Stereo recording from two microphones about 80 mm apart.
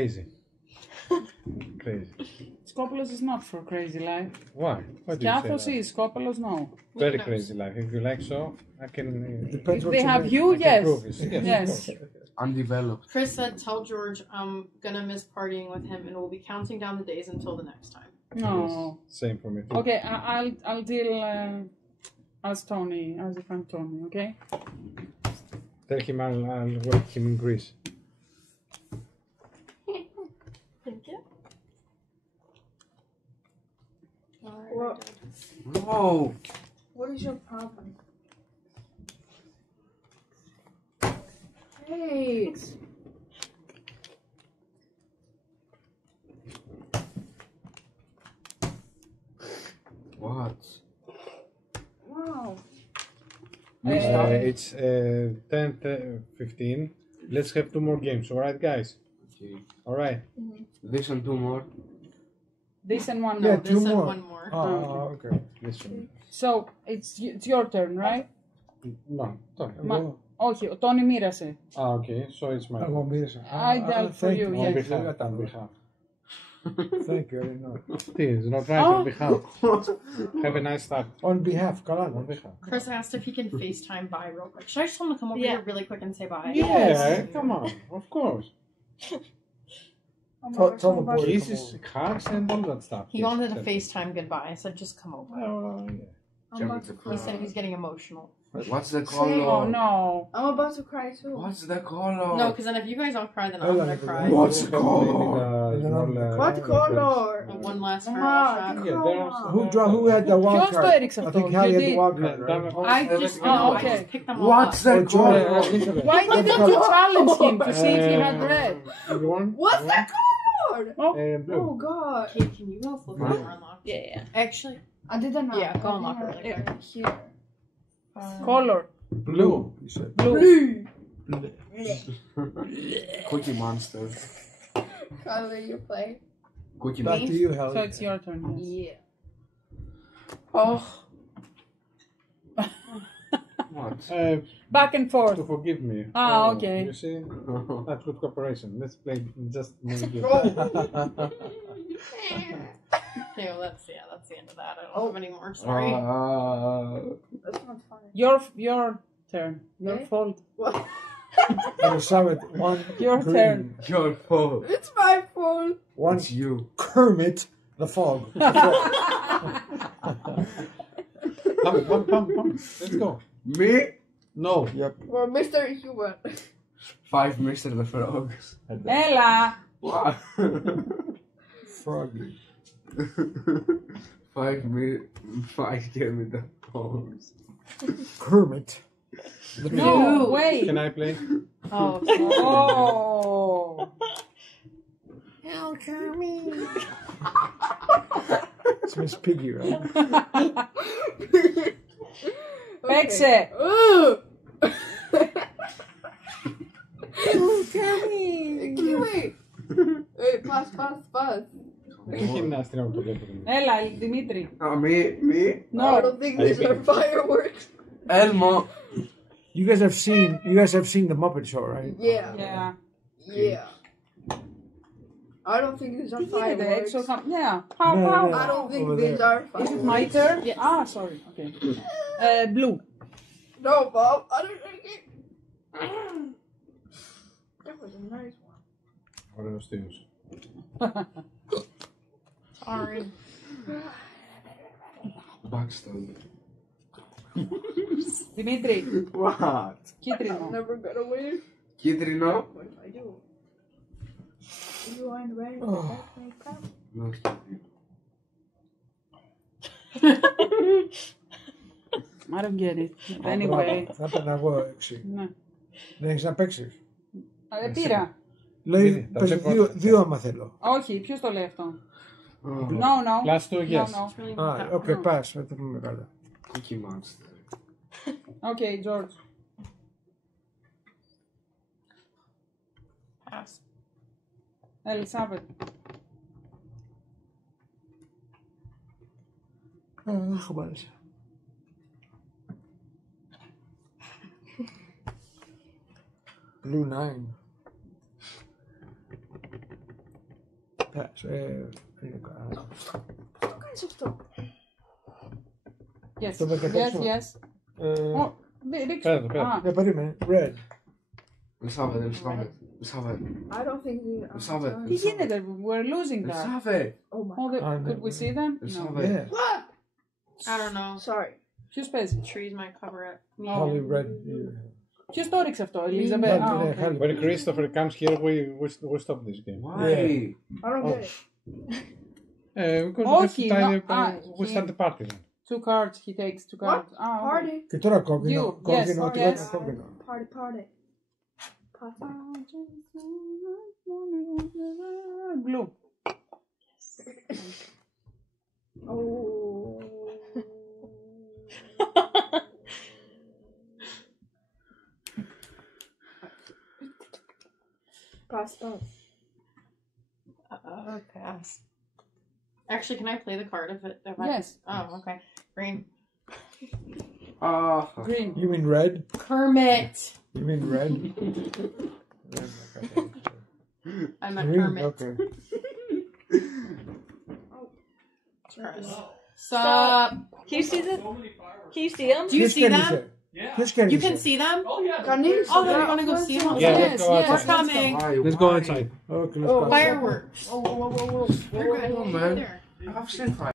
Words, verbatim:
Crazy. Crazy. Skopelos is not for crazy life. Why? Why do you say that? Skopelos, no. Very crazy life. If you like so, I can. Uh, Depends if they have you, yes. Yes. yes. Undeveloped. Chris said, "Tell George I'm gonna miss partying with him, and we'll be counting down the days until the next time." No. Yes. Same for me. Okay, I, I'll I'll deal uh, as Tony, as a friend Tony. Okay. Tell him I'll, I'll wait him in Greece. Thank you. What? No. What is your problem? Hey. What? Wow. Uh, it's uh, ten fifteen. Let's have two more games, alright, guys? Okay. Alright. Mm-hmm. This and two more. This and one more. Yeah, two this more. And one more. Oh, oh okay. okay. This one. So, it's, it's your turn, right? No. Ma όχι, ο Τόνι μοίρασε. Ah, okay. So it's my turn. Εγώ μοίρασα. I dealt for you, yes. On behalf. On behalf. Thank you, I didn't know. It is not right on behalf. Have a nice start. On behalf, καλά, on behalf. Chris asked if he can FaceTime by real quick. Should I just tell him to come over yeah. here really quick and say bye? Yes, yes. Come on, of course. Oh kisses, hugs, and all that stuff. He yes, wanted a FaceTime goodbye. I said, just come over. Oh, yeah. He said he was getting emotional. What's the color? Oh no. I'm about to cry too. What's the color? No, because then if you guys don't cry, then I'm gonna cry. What's the color? What color? One last shot. Who who had the wild card? I think Harry had the wild card, right? I just oh okay. Picked them all What's the color? Why didn't you challenge him to see if he had red? What's the color? Oh God. Okay, can you go flip over and lock? Yeah, yeah. Actually, I didn't know. Yeah, go and lock her really quick. Here. Um, Color. Blue. You said. Blue. Blue. Cookie Monster. Color you play. Cookie Monster. Back to you, Helen. So it's your turn. Yes. Yeah. Oh. What? Uh, Back and forth. To forgive me. Ah, oh, okay. You see? That's good cooperation. Let's play just maybe. Okay, well, that's yeah, that's the end of that. I don't oh. have any more. Sorry. Uh, that's not funny. Your your turn. Your okay. fault. What? One your green. turn. Your fault. It's my fault. Once you Kermit the Frog. The frog. come, come, come, come. Let's go. Me? No. Yep. Well, Mister Human. Five Mister the Frogs. Ella. What? Froggy. five me, five Kermit the Frogs. Kermit. No, wait. Can I play? Oh. Oh. Hell, Kermit. It's Miss Piggy, right? Fix it. Oh, Tammy! Kiwi! Wait, pass, pass, pass. Έλα, Δημήτρη. Ah, me, me? No, I don't think these are fireworks. Elmo. You guys have seen, you guys have seen the Muppet Show, right? Yeah. Yeah. Yeah. I don't think these are fireworks. Yeah. How, no, how? No, I don't think these there. are fireworks. Is it my turn? Yeah. Ah, sorry. Okay. Uh, blue. No, Bob. I don't think it. That was a nice one. What else do you use? Sorry. Buxton. Dimitri. What? Κίτρινο. I'm never gonna win. Κίτρινο. What if I do? You want red? Oh. No. I don't get it. Anyway. Θα έπαιρνα εγώ έξι. Ναι. Δεν έχεις να παίξεις. Ε, πήρα. Λέει, παίζει δύο, δύο άμα θέλω. Όχι, ποιος το λέει αυτό. Oh. No, no. Last two, yes. No, no. Ah, okay, pass. Θα το πούμε καλά. Cookie Monster. Okay, George. Pass. Elizabeth. Έχω πάρει. Blue nine. Pass. Ε, το κάνεις αυτό. Yes, yes, yes. Ρίξω. Ναι, περίμενε. Red. Ελισάβετ, Ελισάβετ. Ελισάβετ. I don't think we... Ελισάβετ. Τι γίνεται, we're losing that. Ελισάβετ. Oh, could we see them? Ελισάβετ. What? I don't know. Sorry. Ποιος παίζει? Trees might cover it. Probably red. Ποιος το ρίξε αυτό, Elizabeth? When Christopher comes here, we stop this game. Why? I don't get it. Because we start the party. Two cards, he takes two cards. Ah, party. Και τώρα κόκκινο, κόκκινο, κόκκινο. Party, party. Blue. Oh. Pass, pass. Uh, pass. Actually, can I play the card if it? If yes. I, oh, okay. Green. Uh, Green. You mean red? Kermit. You mean red? I meant Kermit. Okay. Stop. Can you see them? Can you see them? Do you see them? Yeah. You can see them? Oh, yeah. Can you? Oh, then you want to go see them? Yeah, yes, yes. We're coming. Let's go outside. Okay, let's go. Fireworks. Oh, whoa, whoa, whoa. You're good. Oh, man. I've seen fireworks.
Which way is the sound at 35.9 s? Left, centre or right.
Left.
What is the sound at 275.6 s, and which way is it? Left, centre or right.
Speech, right.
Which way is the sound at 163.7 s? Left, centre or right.
Left.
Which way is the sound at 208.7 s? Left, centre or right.
Left.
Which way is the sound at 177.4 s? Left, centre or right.
Left.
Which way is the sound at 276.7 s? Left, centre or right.
Left.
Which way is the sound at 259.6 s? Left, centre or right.
Centre.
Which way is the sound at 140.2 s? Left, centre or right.
Left.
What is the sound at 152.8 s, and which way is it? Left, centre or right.
Cough, left.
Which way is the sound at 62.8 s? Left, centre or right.
Right.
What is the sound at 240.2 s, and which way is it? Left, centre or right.
Speech, left.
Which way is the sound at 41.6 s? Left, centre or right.
Left.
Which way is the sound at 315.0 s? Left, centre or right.
Right.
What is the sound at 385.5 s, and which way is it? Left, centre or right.
Speech, left.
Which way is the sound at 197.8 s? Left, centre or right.
Left.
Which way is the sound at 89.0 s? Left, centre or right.
Centre.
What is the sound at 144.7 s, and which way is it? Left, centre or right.
Speech, right.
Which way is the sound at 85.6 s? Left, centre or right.
Left.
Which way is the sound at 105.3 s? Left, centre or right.
Centre.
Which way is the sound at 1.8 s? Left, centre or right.
Centre.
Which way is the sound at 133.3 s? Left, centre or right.
Left.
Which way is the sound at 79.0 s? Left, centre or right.
Centre.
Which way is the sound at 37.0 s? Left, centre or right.
Left.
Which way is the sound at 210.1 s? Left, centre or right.
Left.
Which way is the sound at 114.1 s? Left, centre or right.
Left.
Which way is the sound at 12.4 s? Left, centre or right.
Left.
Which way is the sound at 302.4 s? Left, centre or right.
Left.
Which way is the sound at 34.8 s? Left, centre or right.
Left.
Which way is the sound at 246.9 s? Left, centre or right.
Left.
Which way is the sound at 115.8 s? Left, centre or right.
Centre.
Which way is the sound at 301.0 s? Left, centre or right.
Right.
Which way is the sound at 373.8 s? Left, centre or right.
Left.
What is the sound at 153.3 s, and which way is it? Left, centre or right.
Mantra, left.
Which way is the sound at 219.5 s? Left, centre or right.
Right.